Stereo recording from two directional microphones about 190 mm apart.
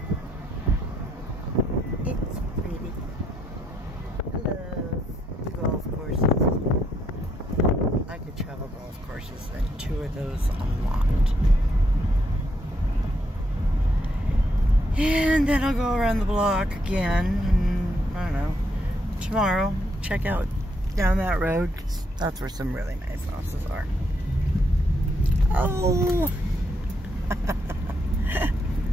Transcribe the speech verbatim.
It's pretty. I love the golf courses. I could travel golf courses and tour those a lot. And then I'll go around the block again, and I don't know, tomorrow, check out down that road, because that's where some really nice houses are. Oh!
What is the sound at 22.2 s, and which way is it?
Speech, 20° right (ahead or behind).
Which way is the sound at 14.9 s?
5° right (ahead or behind).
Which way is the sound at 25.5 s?
10° right (ahead or behind).